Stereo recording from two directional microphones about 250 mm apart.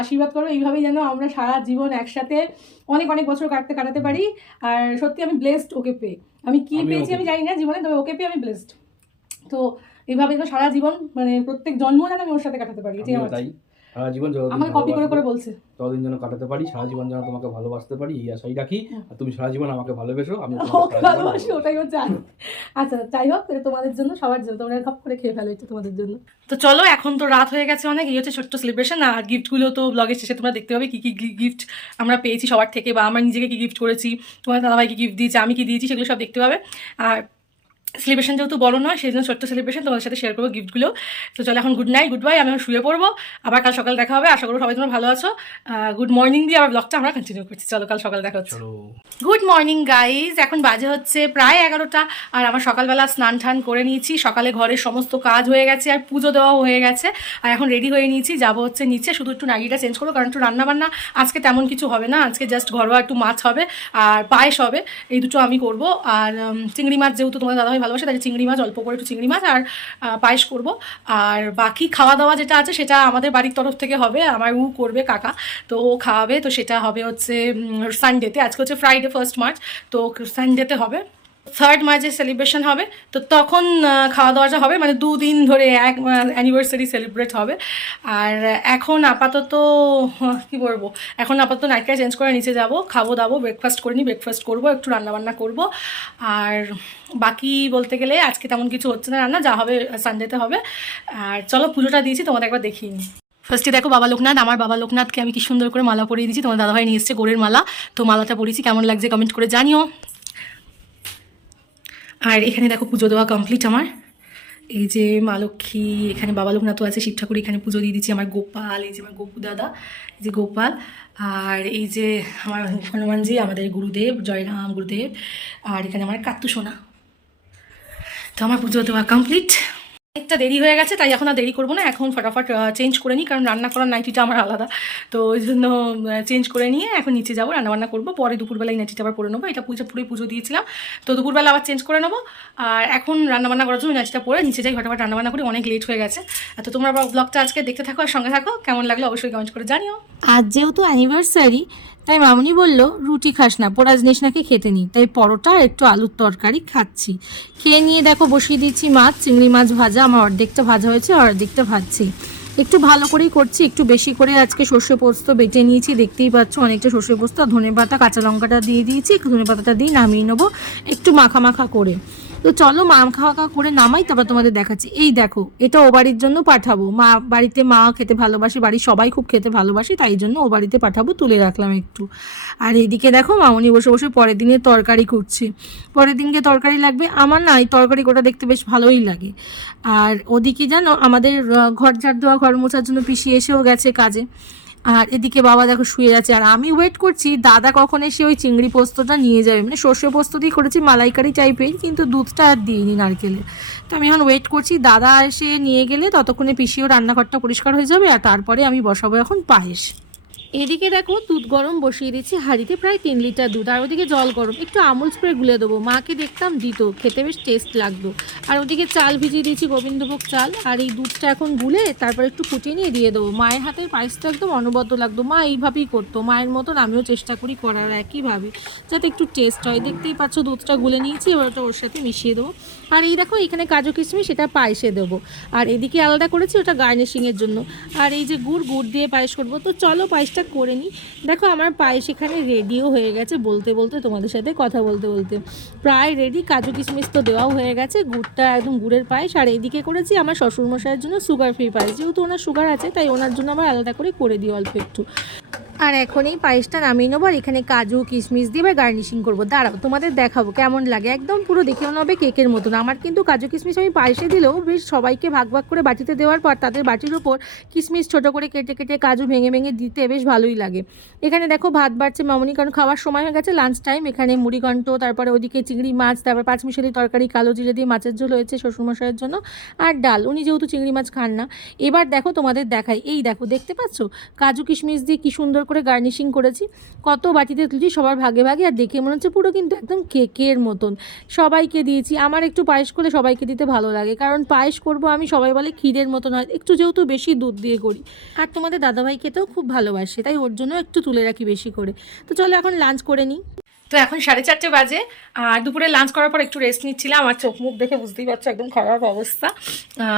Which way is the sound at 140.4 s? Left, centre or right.
Centre.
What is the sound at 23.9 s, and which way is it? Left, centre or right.
A woman's voice, centre.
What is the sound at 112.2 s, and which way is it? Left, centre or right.
Speech, centre.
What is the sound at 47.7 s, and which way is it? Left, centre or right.
A woman's voice, centre.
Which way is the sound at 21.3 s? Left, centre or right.
Centre.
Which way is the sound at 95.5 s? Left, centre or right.
Centre.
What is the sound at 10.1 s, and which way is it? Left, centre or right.
A woman's voice, centre.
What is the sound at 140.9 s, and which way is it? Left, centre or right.
Speech, centre.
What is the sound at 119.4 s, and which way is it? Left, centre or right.
Speech, centre.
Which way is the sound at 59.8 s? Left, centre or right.
Centre.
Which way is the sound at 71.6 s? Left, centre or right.
Centre.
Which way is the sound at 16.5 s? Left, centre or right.
Centre.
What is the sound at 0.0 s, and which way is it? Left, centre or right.
A woman's voice, centre.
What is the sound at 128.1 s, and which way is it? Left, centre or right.
Speech, centre.